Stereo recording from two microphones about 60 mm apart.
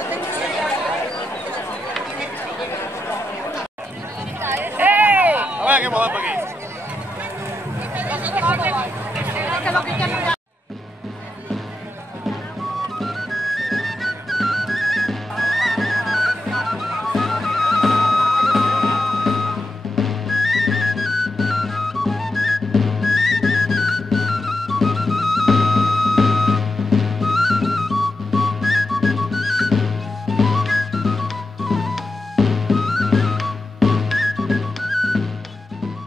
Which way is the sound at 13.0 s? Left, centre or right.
Centre.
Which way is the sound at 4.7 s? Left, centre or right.
Right.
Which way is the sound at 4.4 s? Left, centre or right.
Right.